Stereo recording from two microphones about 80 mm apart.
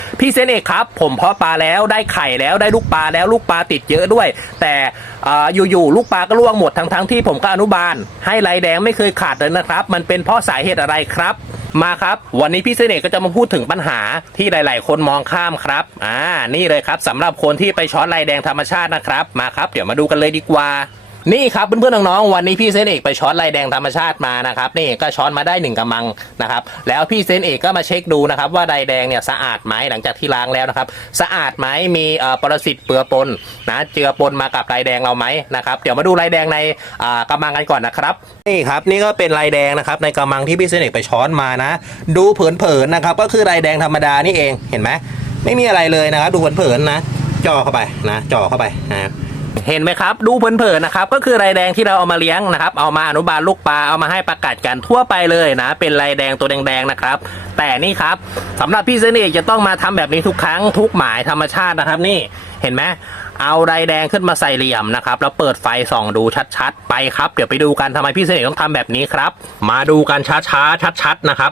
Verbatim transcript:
พี่เซนเอกครับผมเพาะปลาแล้วได้ไข่แล้วได้ลูกปลาแล้วลูกปลาติดเยอะด้วยแต่อยู่ๆลูกปลาก็ร่วงหมดทั้งๆที่ผมก็อนุบาลให้ลายแดงไม่เคยขาดเลยนะครับมันเป็นเพราะสาเหตุอะไรครับมาครับวันนี้พี่เซนเอกก็จะมาพูดถึงปัญหาที่หลายๆคนมองข้ามครับอ่านี่เลยครับสำหรับคนที่ไปช้อนลายแดงธรรมชาตินะครับมาครับเดี๋ยวมาดูกันเลยดีกว่านี่ครับเพื่อนๆน้องๆวันนี้พี่เซนเอกไปช้อนลายแดงธรรมชาติมานะครับนี่ก็ช้อนมาได้หนึ่งกำมังนะครับแล้วพี่เซนเอกก็มาเช็คดูนะครับว่าลายแดงเนี่ยสะอาดไหมหลังจากที่ล้างแล้วนะครับสะอาดไหมมีปรสิตเปื้อปนนะเจือปนมากับลายแดงเราไหมนะครับเดี๋ยวมาดูลายแดงในกำมังกันก่อนนะครับนี่ครับนี่ก็เป็นลายแดงนะครับในกำมังที่พี่เซนเอกไปช้อนมานะดูเผินๆนะครับก็คือลายแดงธรรมดานี่เองเห็นไหมไม่มีอะไรเลยนะครับดูเผินๆนะจ่อเข้าไปนะจ่อเข้าไปนะเห็นไหมครับดูเพลินๆนะครับก็คือลายแดงที่เราเอามาเลี้ยงนะครับเอามาอนุบาลลูกปลาเอามาให้ประกัดกันทั่วไปเลยนะเป็นลายแดงตัวแดงๆนะครับแต่นี่ครับสำหรับพี่เซนเอกจะต้องมาทำแบบนี้ทุกครั้งทุกหมายธรรมชาตินะครับนี่เห็นไหมเอาลายแดงขึ้นมาใส่เหลี่ยมนะครับแล้วเปิดไฟส่องดูชัดๆไปครับเดี๋ยวไปดูกันทำไมพี่เซนเอกต้องทำแบบนี้ครับมาดูกันช้าๆชัดๆนะครับ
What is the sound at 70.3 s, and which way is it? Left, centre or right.
Speech, centre.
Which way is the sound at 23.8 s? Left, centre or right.
Left.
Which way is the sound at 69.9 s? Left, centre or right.
Centre.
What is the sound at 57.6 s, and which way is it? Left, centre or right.
Speech, left.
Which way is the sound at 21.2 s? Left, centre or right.
Left.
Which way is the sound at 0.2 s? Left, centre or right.
Left.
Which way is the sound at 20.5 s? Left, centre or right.
Centre.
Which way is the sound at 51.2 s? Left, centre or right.
Left.